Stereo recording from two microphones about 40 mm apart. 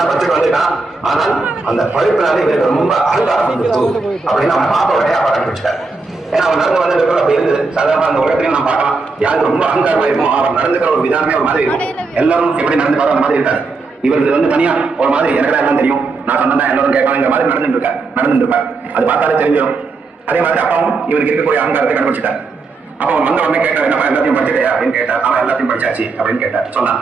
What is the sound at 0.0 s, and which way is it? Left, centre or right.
A man's voice, centre.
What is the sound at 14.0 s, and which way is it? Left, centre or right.
A man's voice, right.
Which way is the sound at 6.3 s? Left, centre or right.
Centre.